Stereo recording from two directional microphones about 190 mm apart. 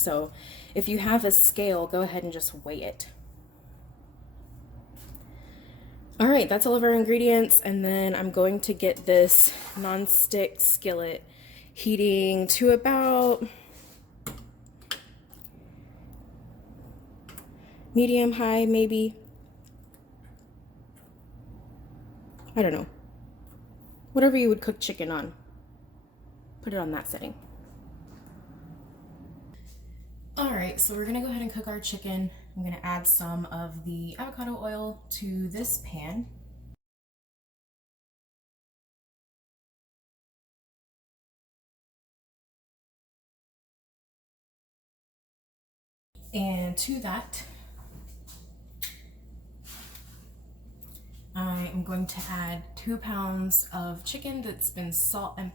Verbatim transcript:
So if you have a scale, go ahead and just weigh it. All right, that's all of our ingredients. And then I'm going to get this nonstick skillet heating to about medium high, maybe. I don't know. Whatever you would cook chicken on. Put it on that setting. All right, so we're gonna go ahead and cook our chicken. I'm gonna add some of the avocado oil to this pan. And to that, I am going to add two pounds of chicken that's been salt and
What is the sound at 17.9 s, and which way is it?
A woman's voice, 30° left (ahead or behind).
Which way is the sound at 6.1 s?
25° left (ahead or behind).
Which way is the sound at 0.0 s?
30° left (ahead or behind).